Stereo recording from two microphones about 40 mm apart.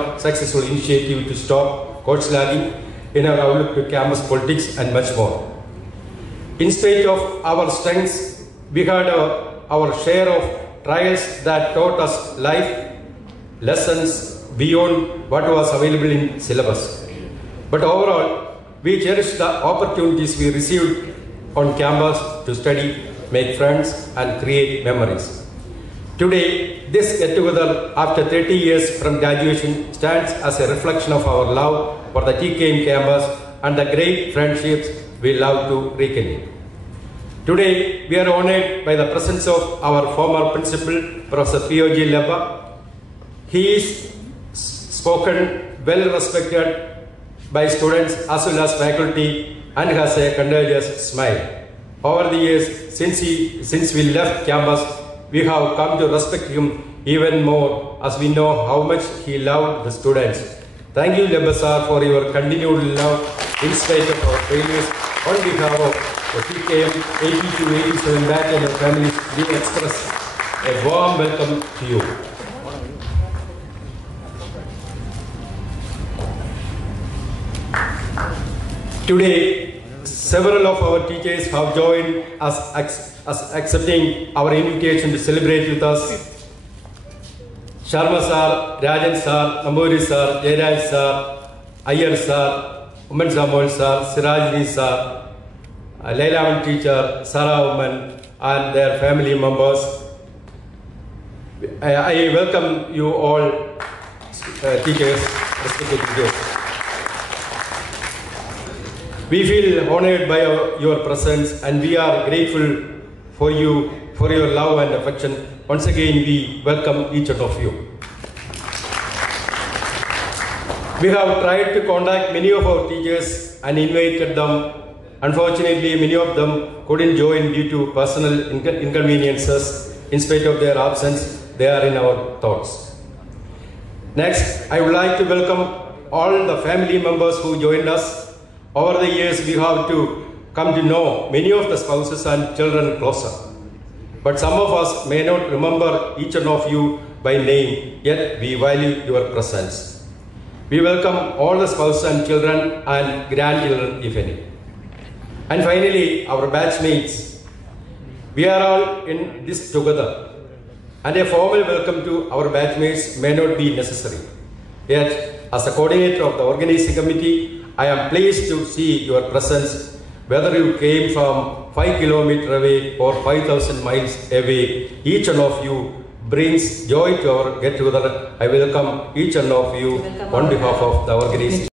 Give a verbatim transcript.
successful initiative to stop court slagging in our outlook to campus politics and much more. In spite of our strengths, we had a, our share of trials that taught us life lessons beyond what was available in syllabus. But overall, we cherished the opportunities we received on campus to study, make friends, and create memories. Today, this get-together after thirty years from graduation stands as a reflection of our love for the T K M campus and the great friendships we love to rekindle. Today, we are honored by the presence of our former principal, Professor P O G Lebba. He is spoken, well-respected by students as well as faculty and has a contagious smile. Over the years, since, he, since we left campus, we have come to respect him even more as we know how much he loved the students. Thank you, Lebba sir, for your continued love in spite of our failures. On behalf of the T K M eighty to eighty-seven batch and your families, we express a warm welcome to you. Today, several of our teachers have joined us as accepting our invitation to celebrate with us. Sharma sir, Rajan sir, Amburi sir, Jairaj sir, Ayyar sir, Uman Samuel sir, Sirajini sir, Laylavan teacher, Sarah Uman, and their family members. I, I welcome you all, uh, teachers, respected teachers. We feel honored by our, your presence, and we are grateful for you, for your love and affection. Once again, we welcome each of you. We have tried to contact many of our teachers and invited them. Unfortunately, many of them couldn't join due to personal inconveniences. In spite of their absence, they are in our thoughts. Next, I would like to welcome all the family members who joined us. Over the years, we have to come to know many of the spouses and children closer. But some of us may not remember each one of you by name, yet we value your presence. We welcome all the spouses and children and grandchildren, if any. And finally, our batchmates. We are all in this together, and a formal welcome to our batchmates may not be necessary. Yet, as a coordinator of the organizing committee, I am pleased to see your presence, whether you came from five kilometers away or five thousand miles away. Each one of you brings joy to our get-together. I welcome each one of you on behalf of the organization.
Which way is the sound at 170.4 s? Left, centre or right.
Centre.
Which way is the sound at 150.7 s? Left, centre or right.
Centre.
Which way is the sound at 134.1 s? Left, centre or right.
Centre.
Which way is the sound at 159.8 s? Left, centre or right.
Centre.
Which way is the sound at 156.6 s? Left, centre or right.
Left.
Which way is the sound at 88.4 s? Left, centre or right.
Centre.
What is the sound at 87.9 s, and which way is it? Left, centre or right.
Speech, centre.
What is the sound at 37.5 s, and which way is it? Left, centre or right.
A man's voice, centre.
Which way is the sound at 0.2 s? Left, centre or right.
Centre.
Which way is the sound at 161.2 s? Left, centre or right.
Centre.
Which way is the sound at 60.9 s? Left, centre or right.
Centre.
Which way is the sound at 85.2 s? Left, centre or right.
Centre.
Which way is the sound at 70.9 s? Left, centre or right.
Centre.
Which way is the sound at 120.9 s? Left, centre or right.
Centre.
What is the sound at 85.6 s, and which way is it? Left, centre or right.
Speech, left.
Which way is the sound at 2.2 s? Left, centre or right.
Centre.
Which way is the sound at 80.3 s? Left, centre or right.
Centre.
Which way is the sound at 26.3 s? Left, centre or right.
Centre.